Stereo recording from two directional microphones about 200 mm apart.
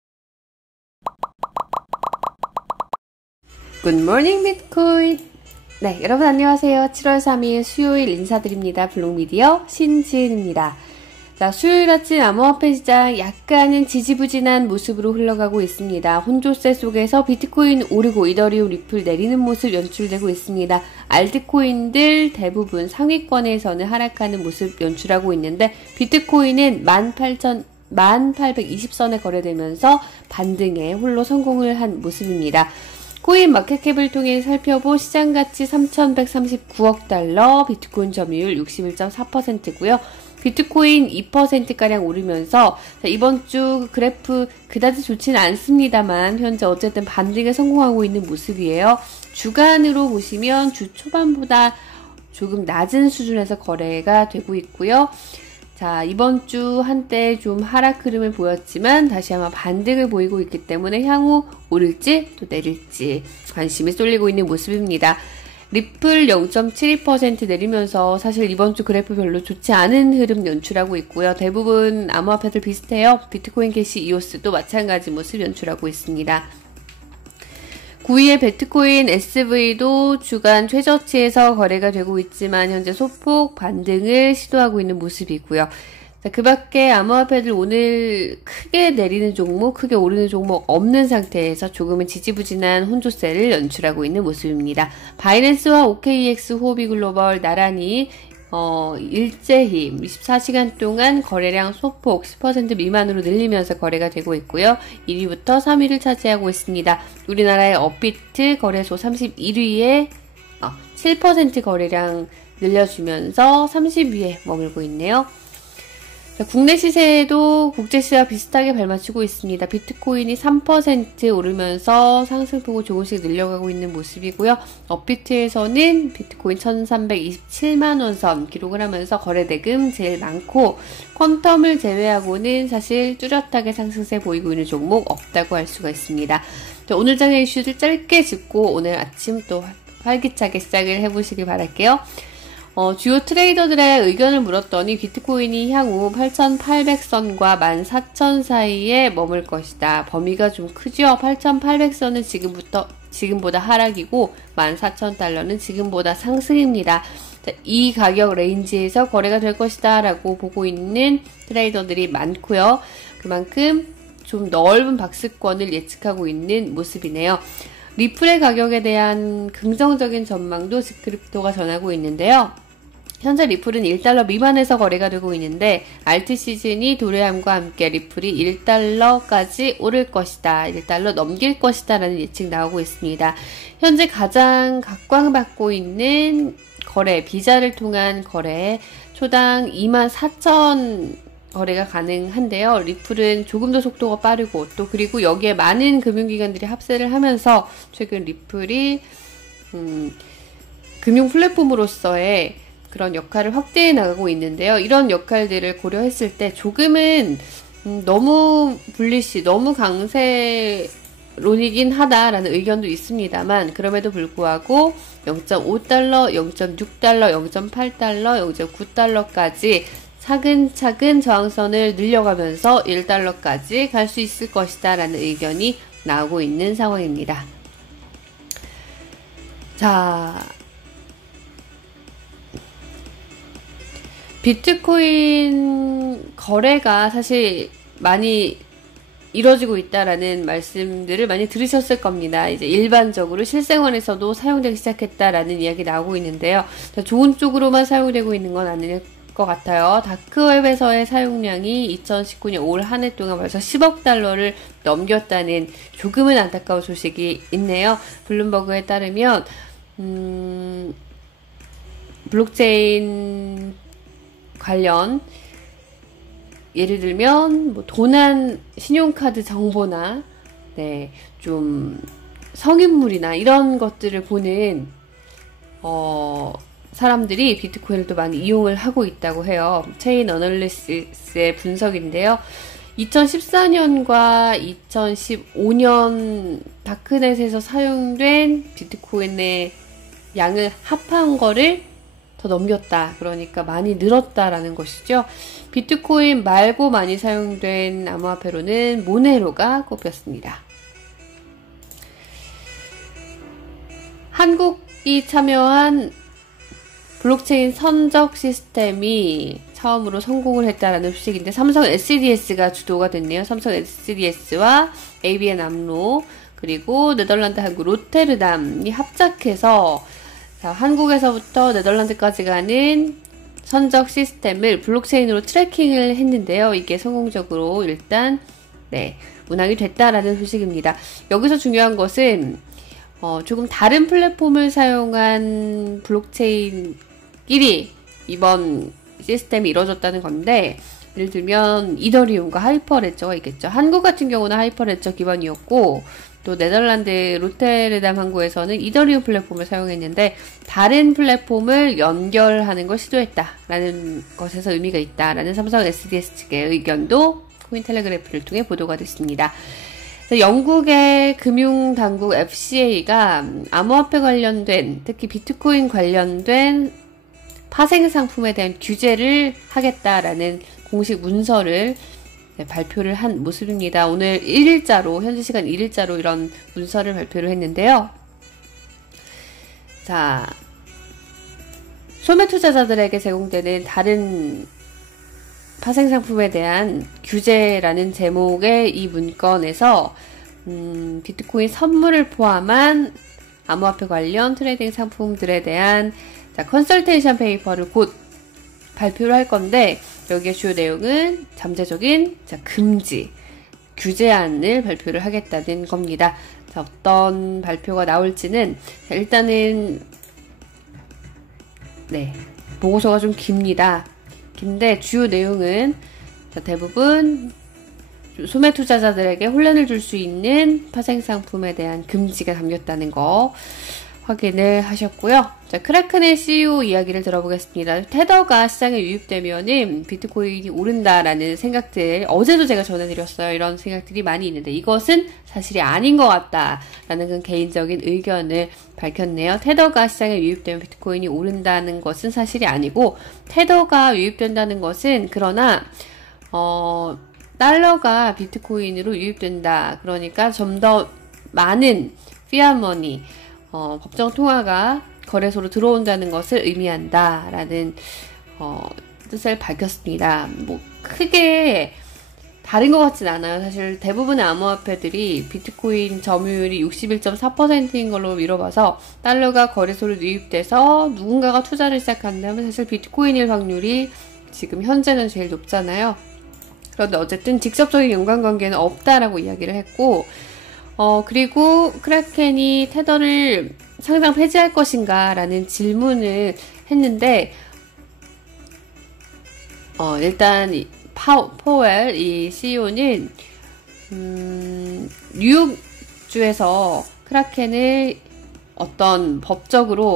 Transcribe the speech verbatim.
굿모닝 비트코인. 네, 여러분 안녕하세요. 칠월 삼일 수요일 인사드립니다. 블록미디어 신지은입니다. 자, 수요일 아침 암호화폐 시장 약간은 지지부진한 모습으로 흘러가고 있습니다. 혼조세 속에서 비트코인 오르고 이더리움 리플 내리는 모습 연출되고 있습니다. 알트코인들 대부분 상위권에서는 하락하는 모습 연출하고 있는데 비트코인은 만 팔백이십 선에 거래되면서 반등에 홀로 성공을 한 모습입니다. 코인 마켓캡을 통해 살펴보 시장가치 삼천백삼십구억 달러, 비트코인 점유율 육십일 점 사 퍼센트고요. 비트코인 이 퍼센트가량 오르면서 이번 주 그래프 그다지 좋지는 않습니다만 현재 어쨌든 반등에 성공하고 있는 모습이에요. 주간으로 보시면 주 초반보다 조금 낮은 수준에서 거래가 되고 있고요. 자, 이번 주 한때 좀 하락 흐름을 보였지만 다시 한번 반등을 보이고 있기 때문에 향후 오를지 또 내릴지 관심이 쏠리고 있는 모습입니다. 리플 영 점 칠이 퍼센트 내리면서 사실 이번 주 그래프 별로 좋지 않은 흐름 연출하고 있고요. 대부분 암호화폐들 비슷해요. 비트코인 캐시 이오스도 마찬가지 모습 연출하고 있습니다. 구 위의 비트코인 에스브이도 주간 최저치에서 거래가 되고 있지만 현재 소폭 반등을 시도하고 있는 모습이고요. 그 밖에 암호화폐들 오늘 크게 내리는 종목, 크게 오르는 종목 없는 상태에서 조금은 지지부진한 혼조세를 연출하고 있는 모습입니다. 바이낸스와 오케이이엑스, 후오비글로벌 나란히 어, 일제히 이십사 시간 동안 거래량 소폭 십 퍼센트 미만으로 늘리면서 거래가 되고 있고요. 일 위부터 삼 위를 차지하고 있습니다. 우리나라의 업비트 거래소 삼십일 위에 어, 칠 퍼센트 거래량 늘려주면서 삼십 위에 머물고 있네요. 자, 국내 시세도 국제시세와 비슷하게 발맞추고 있습니다. 비트코인이 삼 퍼센트 오르면서 상승폭을 조금씩 늘려가고 있는 모습이고요. 업비트에서는 비트코인 천삼백이십칠만 원 선 기록을 하면서 거래대금 제일 많고 퀀텀을 제외하고는 사실 뚜렷하게 상승세 보이고 있는 종목 없다고 할 수가 있습니다. 자, 오늘 장의 이슈들 짧게 짚고 오늘 아침 또 활기차게 시작을 해보시길 바랄게요. 어, 주요 트레이더들의 의견을 물었더니 비트코인이 향후 팔천팔백 선과 만 사천 사이에 머물 것이다. 범위가 좀 크죠? 팔천팔백 선은 지금부터, 지금보다 하락이고 만 사천 달러는 지금보다 상승입니다. 자, 이 가격 레인지에서 거래가 될 것이다 라고 보고 있는 트레이더들이 많고요. 그만큼 좀 넓은 박스권을 예측하고 있는 모습이네요. 리플의 가격에 대한 긍정적인 전망도 지크립토가 전하고 있는데요. 현재 리플은 일 달러 미만에서 거래가 되고 있는데 알트 시즌이 도래함과 함께 리플이 일 달러까지 오를 것이다. 일 달러 넘길 것이다 라는 예측 나오고 있습니다. 현재 가장 각광받고 있는 거래, 비자를 통한 거래 초당 이만 사천 거래가 가능한데요. 리플은 조금 더 속도가 빠르고 또 그리고 여기에 많은 금융기관들이 합세를 하면서 최근 리플이 음, 금융 플랫폼으로서의 그런 역할을 확대해 나가고 있는데요. 이런 역할들을 고려했을 때 조금은 음, 너무 불리시, 너무 강세론이긴 하다라는 의견도 있습니다만 그럼에도 불구하고 영 점 오 달러, 영 점 육 달러, 영 점 팔 달러, 영 점 구 달러까지 차근차근 저항선을 늘려가면서 일 달러까지 갈 수 있을 것이다 라는 의견이 나오고 있는 상황입니다. 자, 비트코인 거래가 사실 많이 이루어지고 있다라는 말씀들을 많이 들으셨을 겁니다. 이제 일반적으로 실생활에서도 사용되기 시작했다라는 이야기 나오고 있는데요. 좋은 쪽으로만 사용되고 있는 건 아닐 것 같아요. 다크웹에서의 사용량이 이천십구 년 올 한 해 동안 벌써 십억 달러를 넘겼다는 조금은 안타까운 소식이 있네요. 블룸버그에 따르면 음, 블록체인 관련 예를 들면 뭐 도난 신용카드 정보나 네, 좀 성인물이나 이런 것들을 보는 어, 사람들이 비트코인을 또 많이 이용을 하고 있다고 해요. 체인 어널리시스의 분석인데요. 이천십사 년과 이천십오 년 다크넷에서 사용된 비트코인의 양을 합한 거를 더 넘겼다. 그러니까 많이 늘었다라는 것이죠. 비트코인 말고 많이 사용된 암호화폐로는 모네로가 꼽혔습니다. 한국이 참여한 블록체인 선적 시스템이 처음으로 성공을 했다라는 소식인데 삼성 에스디에스가 주도가 됐네요. 삼성 에스디에스와 에이비엔 암로 그리고 네덜란드 항구 로테르담이 합작해서 자, 한국에서부터 네덜란드까지 가는 선적 시스템을 블록체인으로 트래킹을 했는데요. 이게 성공적으로 일단 네, 운항이 됐다라는 소식입니다. 여기서 중요한 것은 어, 조금 다른 플랫폼을 사용한 블록체인끼리 이번 시스템이 이루어졌다는 건데 예를 들면 이더리움과 하이퍼레저가 있겠죠. 한국 같은 경우는 하이퍼레저 기반이었고 또 네덜란드 로테르담 항구에서는 이더리움 플랫폼을 사용했는데 다른 플랫폼을 연결하는 걸 시도했다라는 것에서 의미가 있다라는 삼성 에스디에스 측의 의견도 코인텔레그래프를 통해 보도가 됐습니다. 영국의 금융당국 에프씨에이가 암호화폐 관련된 특히 비트코인 관련된 파생 상품에 대한 규제를 하겠다라는 공식 문서를 네, 발표를 한 모습입니다. 오늘 일 일자로 현지 시간 일 일자로 이런 문서를 발표를 했는데요. 자, 소매 투자자들에게 제공되는 다른 파생 상품에 대한 규제라는 제목의 이 문건에서 음, 비트코인 선물을 포함한 암호화폐 관련 트레이딩 상품들에 대한 자, 컨설테이션 페이퍼를 곧 발표를 할 건데 여기에 주요 내용은 잠재적인 자, 금지, 규제안을 발표를 하겠다는 겁니다. 자, 어떤 발표가 나올지는 자, 일단은 네 보고서가 좀 깁니다. 긴데 주요 내용은 자, 대부분 소매 투자자들에게 혼란을 줄 수 있는 파생 상품에 대한 금지가 담겼다는 거 확인을 하셨고요. 자, 크라켄의 씨이오 이야기를 들어보겠습니다. 테더가 시장에 유입되면은 비트코인이 오른다라는 생각들, 어제도 제가 전해드렸어요. 이런 생각들이 많이 있는데 이것은 사실이 아닌 것 같다라는 그 개인적인 의견을 밝혔네요. 테더가 시장에 유입되면 비트코인이 오른다는 것은 사실이 아니고 테더가 유입된다는 것은 그러나 어, 달러가 비트코인으로 유입된다. 그러니까 좀 더 많은 피아머니 어, 법정 통화가 거래소로 들어온다는 것을 의미한다 라는 어, 뜻을 밝혔습니다. 뭐 크게 다른 것 같진 않아요. 사실 대부분의 암호화폐들이 비트코인 점유율이 육십일 점 사 퍼센트인 걸로 미뤄봐서 달러가 거래소로 유입돼서 누군가가 투자를 시작한다면 사실 비트코인일 확률이 지금 현재는 제일 높잖아요. 그런데 어쨌든 직접적인 연관관계는 없다라고 이야기를 했고 어, 그리고 크라켄이 테더를 상장 폐지할 것인가 라는 질문을 했는데, 어, 일단, 이 파, 포웰, 이 씨이오는, 음, 뉴욕주에서 크라켄을 어떤 법적으로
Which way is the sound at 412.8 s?
40° right (ahead or behind).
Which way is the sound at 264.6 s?
40° right (ahead or behind).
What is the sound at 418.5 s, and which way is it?
A woman's voice, 40° right (ahead or behind).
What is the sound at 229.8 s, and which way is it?
A woman's voice, 35° right (ahead or behind).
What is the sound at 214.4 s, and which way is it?
A woman's voice, 35° right (ahead or behind).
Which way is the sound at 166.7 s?
30° right (ahead or behind).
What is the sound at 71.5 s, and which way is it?
A woman's voice, 35° right (ahead or behind).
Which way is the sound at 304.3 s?
30° right (ahead or behind).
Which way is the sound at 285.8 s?
35° right (ahead or behind).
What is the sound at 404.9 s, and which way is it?
A woman's voice, 40° right (ahead or behind).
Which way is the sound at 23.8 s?
30° right (ahead or behind).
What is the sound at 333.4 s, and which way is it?
Speech, 35° right (ahead or behind).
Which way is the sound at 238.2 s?
30° right (ahead or behind).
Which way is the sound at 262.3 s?
40° right (ahead or behind).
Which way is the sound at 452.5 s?
30° right (ahead or behind).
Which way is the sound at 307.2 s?
30° right (ahead or behind).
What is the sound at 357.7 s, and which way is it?
Speech, 35° right (ahead or behind).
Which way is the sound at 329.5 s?
35° right (ahead or behind).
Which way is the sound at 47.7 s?
35° right (ahead or behind).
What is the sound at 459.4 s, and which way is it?
Speech, 35° right (ahead or behind).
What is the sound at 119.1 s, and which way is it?
A woman's voice, 35° right (ahead or behind).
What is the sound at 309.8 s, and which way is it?
A woman's voice, 35° right (ahead or behind).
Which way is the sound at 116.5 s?
35° right (ahead or behind).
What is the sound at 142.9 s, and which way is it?
Speech, 30° right (ahead or behind).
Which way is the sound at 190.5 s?
30° right (ahead or behind).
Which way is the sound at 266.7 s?
40° right (ahead or behind).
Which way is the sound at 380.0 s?
35° right (ahead or behind).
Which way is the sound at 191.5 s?
35° right (ahead or behind).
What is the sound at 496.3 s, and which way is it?
Speech, 40° right (ahead or behind).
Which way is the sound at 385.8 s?
40° right (ahead or behind).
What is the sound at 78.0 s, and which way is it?
A woman's voice, 40° right (ahead or behind).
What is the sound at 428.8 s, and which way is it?
Speech, 35° right (ahead or behind).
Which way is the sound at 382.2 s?
40° right (ahead or behind).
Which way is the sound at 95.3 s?
35° right (ahead or behind).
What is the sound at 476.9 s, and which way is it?
Speech, 35° right (ahead or behind).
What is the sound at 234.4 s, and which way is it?
A woman's voice, 35° right (ahead or behind).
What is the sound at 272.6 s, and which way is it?
Speech, 35° right (ahead or behind).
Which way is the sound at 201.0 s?
35° right (ahead or behind).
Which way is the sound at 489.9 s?
35° right (ahead or behind).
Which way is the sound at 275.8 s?
35° right (ahead or behind).